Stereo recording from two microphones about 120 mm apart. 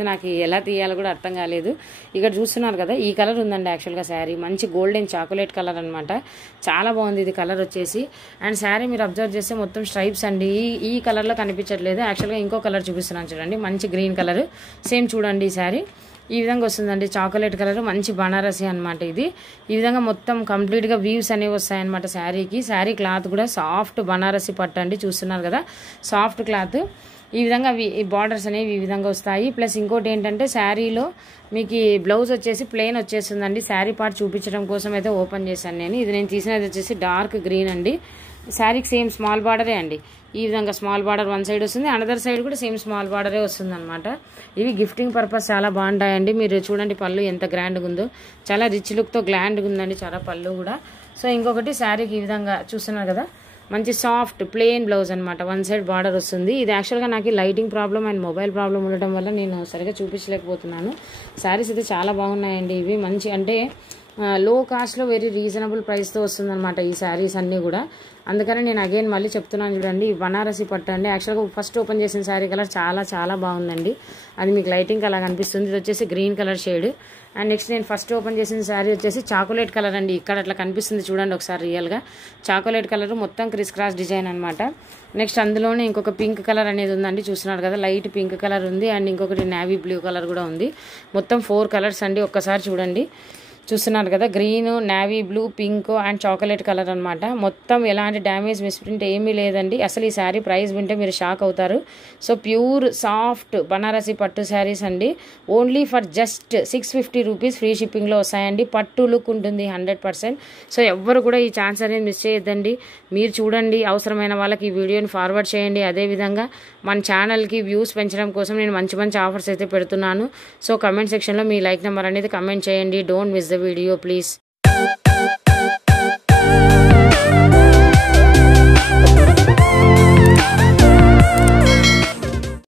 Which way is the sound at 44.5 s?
15° left (ahead or behind).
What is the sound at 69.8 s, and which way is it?
A woman's voice, 25° left (ahead or behind).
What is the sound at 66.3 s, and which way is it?
Speech, 30° left (ahead or behind).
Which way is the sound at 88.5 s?
5° right (ahead or behind).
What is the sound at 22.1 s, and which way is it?
A woman's voice, 5° right (ahead or behind).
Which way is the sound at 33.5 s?
15° left (ahead or behind).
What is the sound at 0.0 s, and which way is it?
A woman's voice, 15° right (ahead or behind).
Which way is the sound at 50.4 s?
20° right (ahead or behind).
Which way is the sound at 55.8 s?
10° right (ahead or behind).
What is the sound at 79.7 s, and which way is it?
Speech, centre (ahead or behind).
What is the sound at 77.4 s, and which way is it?
A woman's voice, 20° left (ahead or behind).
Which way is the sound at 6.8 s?
25° right (ahead or behind).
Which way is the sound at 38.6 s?
15° left (ahead or behind).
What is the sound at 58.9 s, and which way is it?
A woman's voice, 35° left (ahead or behind).